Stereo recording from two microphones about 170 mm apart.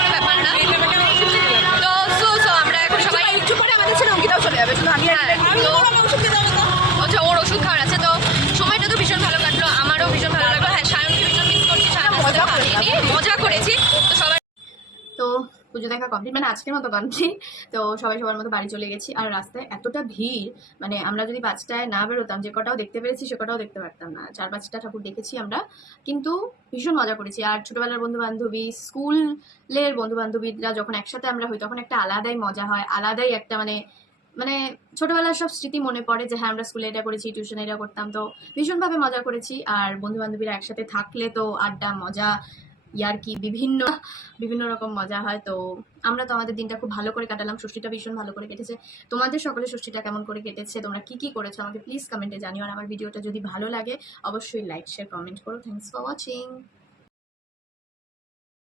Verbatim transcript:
ব্যাপারটা। তো so so আমরা এখন সবাই একটু পরে আমাদের ছেলে অঙ্কিতাও চলে যাবে, শুধু আমি আচ্ছা ওর ওষুধ খাওয়ার আছে। তো সময়টা তো ভীষণ ভালো কাটলো, আমারও ভীষণ ভালো লাগলো। হ্যাঁ সায়নকে ভীষণ মিস করছি, সায়ন মজা করিনি, মজা করেছি। তো সবাই তো পুজো দেখা কমপ্লিট, মানে আজকের মতো কমপ্লিট। তো সবাই সবার মতো বাড়ি চলে গেছি। আর রাস্তায় এতটা ভিড়, মানে আমরা যদি পাঁচটায় না বেরোতাম যে কটাও দেখতে পেরেছি সে কটাও দেখতে পারতাম না। চার পাঁচটা ঠাকুর দেখেছি আমরা, কিন্তু ভীষণ মজা করেছি। আর ছোটোবেলার বন্ধু বান্ধবী, স্কুলের বন্ধু বান্ধবীরা যখন একসাথে আমরা হই তখন একটা আলাদাই মজা হয়, আলাদাই একটা মানে মানে ছোটোবেলার সব স্মৃতি মনে পড়ে যে হ্যাঁ আমরা স্কুলে এটা করেছি, টিউশনে এটা করতাম। তো ভীষণভাবে মজা করেছি। আর বন্ধু বান্ধবীরা একসাথে থাকলে তো আড্ডা, মজা, ইয়ার কি বিভিন্ন বিভিন্ন রকম মজা হয়। তো আমরা তো আমাদের দিনটা খুব ভালো করে কাটালাম, ষষ্ঠীটা ভীষণ ভালো করে কেটেছে। তোমাদের সকলের ষষ্ঠীটা কেমন করে কেটেছে, তোমরা কি কি করেছো আমাকে প্লিজ কমেন্টে জানিও। আর আমার ভিডিওটা যদি ভালো লাগে অবশ্যই লাইক, শেয়ার, কমেন্ট করো। Thanks for watching.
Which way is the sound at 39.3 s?
20° left (ahead or behind).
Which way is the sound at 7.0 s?
Centre (ahead or behind).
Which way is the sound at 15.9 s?
20° left (ahead or behind).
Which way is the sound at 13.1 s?
5° right (ahead or behind).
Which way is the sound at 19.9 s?
15° left (ahead or behind).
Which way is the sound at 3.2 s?
25° left (ahead or behind).